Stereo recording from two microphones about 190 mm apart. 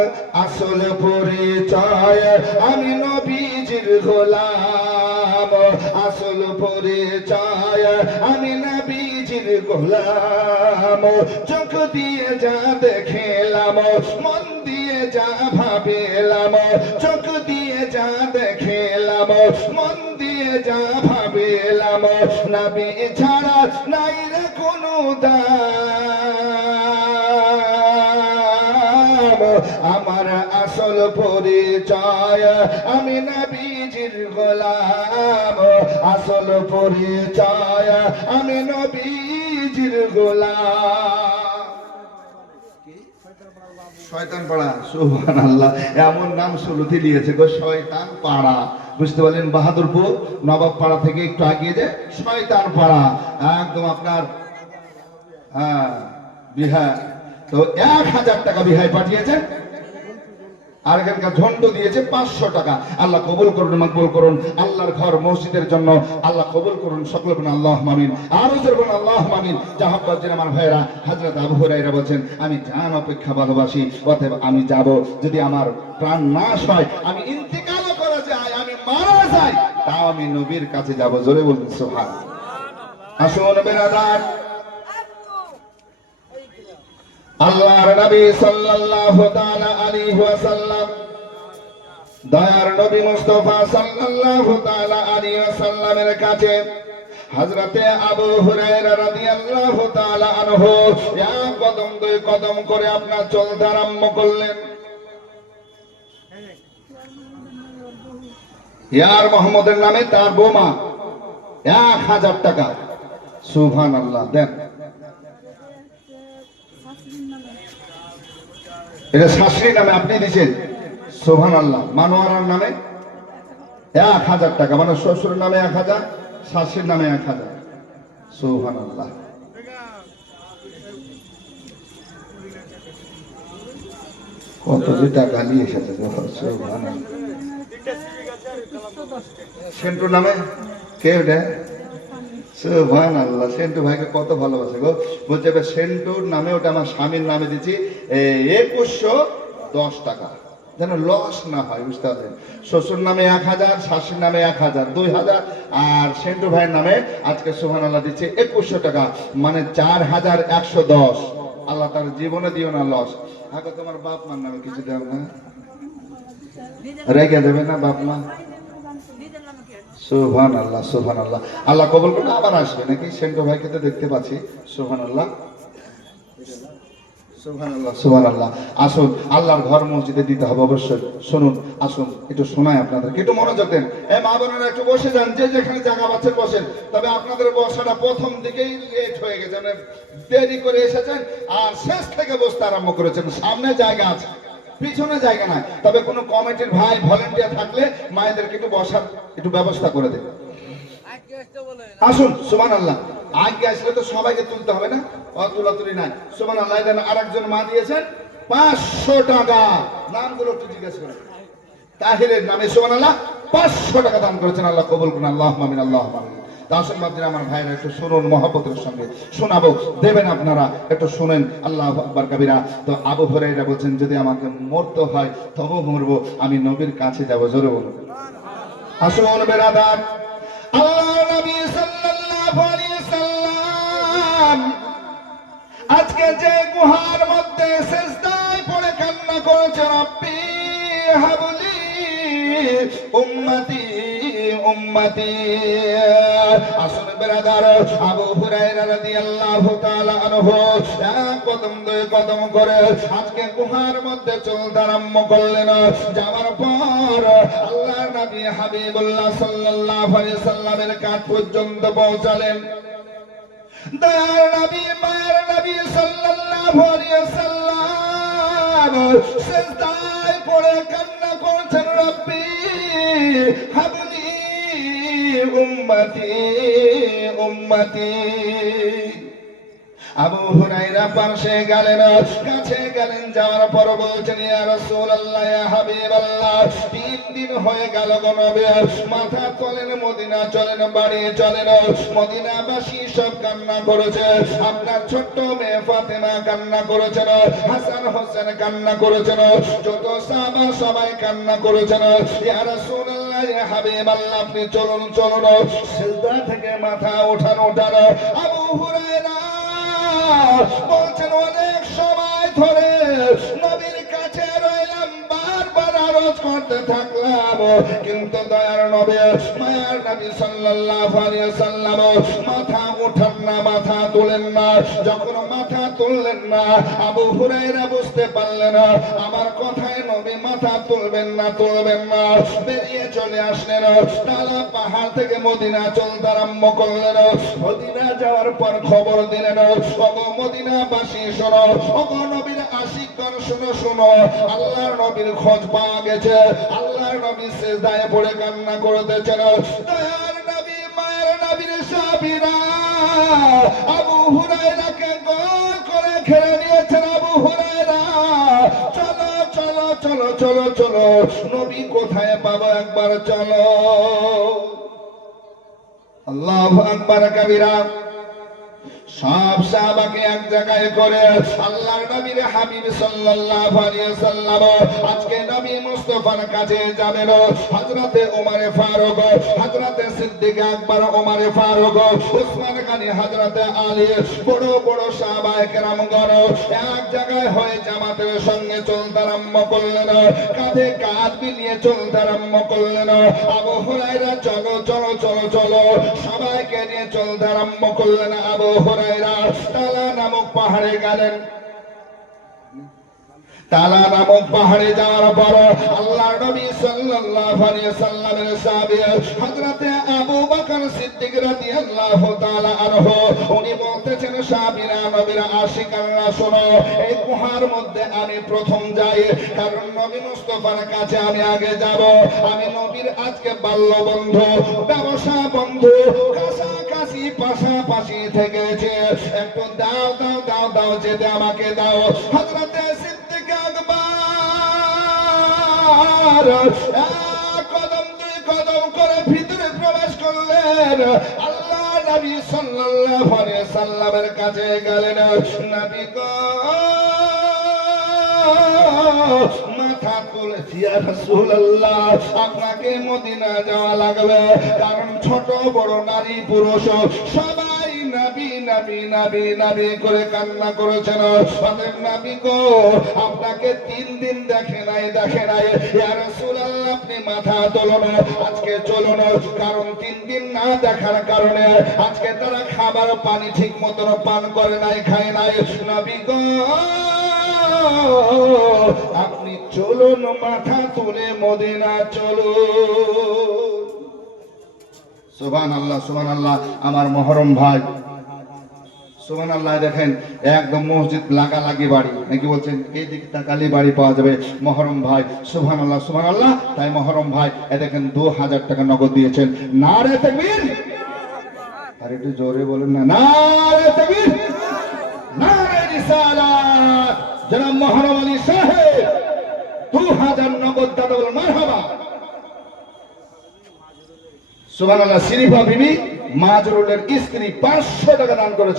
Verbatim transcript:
আসল পরিচয় আমি নবীজির গোলাম, আসল পরিচয় আমি নবীজির গোলাম। চোখ দিয়ে যা দেখলাম, মন দিয়ে যা ভাবিলাম, চোখ দিয়ে যা দেখলাম, মন দিয়ে যা ভাবিলাম, নবী ছাড়া নাই রে কোনো দাম। আমার আসল পরিচয় আমি নবীজির গোলাম, আসল পরিচয় আমি নবীজির গোলাম। শয়তান পাড়া, সুবহানাল্লাহ, এমন নাম শুরুতে দিয়েছে গো, শয়তান পাড়া। বুঝতে পারলেন? বাহাদুরপুর নবাব পাড়া থেকে একটু আগিয়ে যে শয়তান পাড়া, একদম আপনার হ্যাঁ বিহার। তো এক হাজার টাকা বিহাই পাঠিয়েছে, আর এখানকার ঝন্ডু দিয়েছে পাঁচশো টাকা। আল্লাহ কবুল করুন, মকবুল করুন আল্লাহর ঘর মসজিদের জন্য। আল্লাহ কবুল করুন, সকলে বলুন আল্লাহুম্মা আমিন, আরো জোরে বলুন আল্লাহুম্মা আমিন। জাহাব্বাত আমার ভাইরা, হযরত আবু হুরায়রা বলেন, আমি জান অপেক্ষা ভালোবাসি, অতএব আমি যাব, যদি আমার প্রাণ নাশ হয়, আমি ইন্তেকাল করা যায়, আমি মারা যাই, তাও আমি নবীর কাছে যাব। জোরে বলুন সুবহানাল্লাহ। আসুন বেরাদার, আল্লাহর নবী সাল্লাল্লাহু তাআলা আলাইহি ওয়াসাল্লাম, দয়ার নবী মুস্তাফা সাল্লাল্লাহু তাআলা আলাইহি ওয়াসাল্লামের কাছে হযরতে আবু হুরায়রা রাদিয়াল্লাহু তাআলা আনহু এক কদম দুই কদম করে আপনার চলতে আরম্ভ করলেন। ইয়ার মোহাম্মদের নামে তার বোমা এক হাজার টাকা। সুবহানাল্লাহ। দেন, এটা শাশুড়ি নামে আপনি দিচ্ছেন। সুবহানাল্লাহ। মানোয়ারার নামে এক হাজার টাকা, মানে শ্বশুরের নামে এক হাজার, শাশুড়ির নামে এক হাজার। সুবহানাল্লাহ। কত যে টাকা নিয়ে এসেছে। সুবহানাল্লাহ। সেন্টুর নামে কে ওটা? সুবহানাল্লাহ। সেন্টু ভাইকে কত ভালোবাসে গো। বলছে সেন্টুর নামে, ওটা আমার স্বামীর নামে দিচ্ছি একুশশো দশ টাকা, যেন লস না হয়। বুঝতে পারলেন? শ্বশুর নামে এক হাজার, শাশুর নামে এক হাজার, দুই হাজার, আর সেন্টু ভাইয়ের নামে আজকে সুবহানাল্লাহ দিচ্ছে একুশশো টাকা, মানে চার হাজার একশো দশ। আল্লাহ তার জীবনে দিও না লস। আগে তোমার বাপ মার নামে কিছু দেও না, রেখে দেবে না বাপ মা? সুবহানাল্লাহ, সুবহানাল্লাহ। আল্লাহ কবুল করুন। আবার আসবে নাকি? সেন্টু ভাইকে তো দেখতে পাচ্ছি। সুবহানাল্লাহ, সুবহানাল্লাহ, সুবহানাল্লাহ। আসুন, আল্লাহর ঘর মসজিদে দিতে হবে অবশ্যই। শুনুন, আসুন একটু শোনাই আপনাদেরকে, একটু মনোযোগ দেন। এ মা বোনেরা একটু বসে যান, যে যেখানে জায়গা পাচ্ছেন বসেন। তবে আপনাদের বসাটা প্রথম দিকেই লেট হয়ে গেছে, মানে দেরি করে এসেছেন আর শেষ থেকে বসতে আরম্ভ করেছেন। সামনে জায়গা আছে, পিছনে জায়গা নাই। তবে কোনো কমিটির ভাই ভলেন্টিয়ার থাকলে মায়েদেরকে একটু বসার একটু ব্যবস্থা করে দেন। আসুন, সুবহানাল্লাহ। আগে আসলে তো সবাইকে তুলতে হবে না, তুলাতুলি নাই। সুবহানাল্লাহ। আর একজন মা দিয়েছেন পাঁচশো টাকা। নামগুলো একটু জিজ্ঞেস করেন। তাহিরের নামে সুবহানাল্লাহ পাঁচশো টাকা দান করেছেন। আল্লাহ কবুল করুন। আল্লাহুম্মা আমিন, আল্লাহুম্মা আমিন। দাসন মাদ্রা আমার ভাইরা একটু শুনুন, মহব্বতের সঙ্গে শোনাবো, দেবেন আপনারা একটু শুনেন। আল্লাহু আকবার কাবীরা। তো আবু হুরায়রা বলেন, যদি আমাকে মরতে হয় তবু মরবো, আমি নবীর কাছে যাব। জোরে বলুন। আসুন বেরাদার, আল্লাহর নবী সাল্লাল্লাহু আলাইহি ওয়াসাল্লাম আজকে যে গুহার মধ্যে সিজদায় পড়ে কান্না করেছে, রব্বি হাবলি উম্মতি উম্মতি। আসুন বেরাদার, আবু হুরায়রা রাদিয়াল্লাহু তাআলা আনহু এক কদম দুই কদম করে আজকে গুহার মধ্যে চলতে আরম্ভ করলেন। যাওয়ার পর আল্লাহর নবী হাবিবুল্লাহ সাল্লাল্লাহু আলাইহি সাল্লামের কাছ পর্যন্ত পৌঁছালেন। দয়ার নবী মায়ের নবী সাল্লাল্লাহু আলাইহি ওয়াসাল্লাম সিজদায় পড়ে কান্না করছেন, রব্বি হাবলি উম্মতি উম্মতি। আবু হুরায়রা পাশে গেলেন, কাছে গেলেন, যাওয়ার পর বলছেন, ইয়া রাসূলুল্লাহ, ইয়া হাবিবাল্লাহ, তিন দিন হয়ে গেল গো নবী, মাথা তোলেন, মদিনা চলেন, বাড়ি চলেন। মদিনাবাসী সব কান্না করেছে, আপনার ছোট্ট মেয়ে ফাতেমা কান্না করেছেন, হাসান হোসেন কান্না করেছেন, যত সাহাবা সবাই কান্না করেছেন। ইয়া রাসূলুল্লাহ, ইয়া হাবিবাল্লাহ, আপনি চলুন চলুন। সিজদা থেকে মাথা ওঠানো ওঠানো আবু হুরায়রা বলছেন, অনেক সময় ধরে নবীর কাছে রইলাম, বারবার আরজ করতে থাকলাম, কিন্তু দয়ার নবী মায়ার নবী সাল্লাল্লাহু আলাইহি ওয়াসাল্লাম মাথা ওঠান না, মাথা তোলেন না। যখন মাথা তুললেন না, আবু হুরায়রা বুঝতে পারলেন আমার কথায় নবী মাথা তুলবেন না তুলবেন না বেরিয়ে চলে আসলেন। তালা পাহাড় থেকে মদিনা চলতে আরম্ভ করলেন। মদিনা যাওয়ার পর খবর দিলেন, ওগো মদিনাবাসী শোনো, ওগো নবীর আশিকগণ শোনো শোনো, আল্লাহর নবীর খোঁজ পাওয়া গেছে। আল্লাহর নবী সিজদায় পড়ে কান্না করতেছেন। দয়ার নবী মায়ের নবীর সাহাবীরা আবু হুরায়রাকে গোল করে ঘিরে নিয়েছেন। আবু হুরায়রা, চলো চলো চলো চলো চলো, নবী কোথায় পাবো, একবার চলো। আল্লাহু আকবার কাবীরা। সব সাহাবাকে এক জায়গায় করে আল্লাহর নবীর হাবিব সাল্লাল্লাহু আলাইহি ওয়াসাল্লাম আজকে নবী মুস্তাফার কাছে যাবেন। হযরতে ওমর ফারুক, হযরতে সিদ্দিক আকবর, ওমর ফারুক, উসমান গনি, হযরতে আলী, বড় বড় সাহাবায়ে কেরামগণ এক জায়গায় হয়ে জামাতের সঙ্গে চলতে আরম্ভ করলেন, কাঁধে কাঁধ মিলিয়ে চলতে আরম্ভ করলেন। আবু হুরায়রা, চলো চলো চলো চলো, সবাইকে নিয়ে চলতে আরম্ভ করলেন। আবু হুরায়রা তালা নামক পাহাড়ে গেলেন। তালা নামক পাহাড়ে যাওয়ার পর আল্লাহর নবী সাল্লাল্লাহু আলাইহি ওয়াসাল্লামের সাহাবী হযরতে আবু বকর সিদ্দিক রাদিয়াল্লাহু তাআলা আনহু উনি বলতেছেন, সাহাবীরা, নবীর আশিকাররা শোনো, এই গুহার মধ্যে আমি প্রথম যাই, কারণ নবী মুস্তাফার কাছে আমি আগে যাব। আমি নবীর আজকে বাল্য বন্ধু, ব্যবসা বন্ধু, কাছাকাছি পাশাপাশি থেকেছে, একটু দাও দাও দাও দাও, যেতে আমাকে দাও। হযরতে কদম দুই কদম করে ভিতরে প্রবেশ করলেন। আল্লাহ নবী সাল্লাল্লাহু আলাইহি ওয়াসাল্লামের কাছে গেলেন। নবী গো, মাথা তুলেছি, ইয়া রাসূলুল্লাহ, আপনাকে মদিনা যাওয়া লাগবে, কারণ ছোট বড় নারী পুরুষ সবাই নবী নবী নবী নবী করে কান্না করেছেন। নবী গো, আপনাকে তিন দিন দেখে নাই দেখে নাই ইয়া রাসূলুল্লাহ, আপনি মাথা তোলুন, আজকে চলুন, কারণ তিন দিন না দেখার কারণে আজকে তারা খাবার পানি ঠিক মতন পান করে নাই, খায় নাই। নবী গো, আপনি চলুন, মাথা তুলে মদিনা চলুন। সুবহানাল্লাহ সুবহানাল্লাহ। আমার মহরম ভাই, সুবহানাল্লাহ, দেখেন একদম মসজিদ লাগালাগি বাড়ি, নাকি বলছেন এই দিক তাকালি বাড়ি পাওয়া যাবে। মহরম ভাই, সুবহানাল্লাহ সুবহানাল্লাহ। তাই মহরম ভাই এ দেখেন দু হাজার টাকা নগদ দিয়েছেন। নারে তাকবীর, আর একটু জোরে বলুন না, নারে তাকবীর, নারে রিসালাত। জনাব মহরম আলী সাহেব দু হাজার নগদ দাদা, বলুন মারহাবা। সুবহানাল্লাহ। শরীফা বিবি মাজরুলের স্ত্রী পাঁচশো টাকা দান করেছে।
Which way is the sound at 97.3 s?
40° left (ahead or behind).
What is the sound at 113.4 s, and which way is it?
Speech, 35° left (ahead or behind).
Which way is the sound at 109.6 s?
35° left (ahead or behind).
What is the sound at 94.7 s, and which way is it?
Speech, 40° left (ahead or behind).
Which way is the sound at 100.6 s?
40° left (ahead or behind).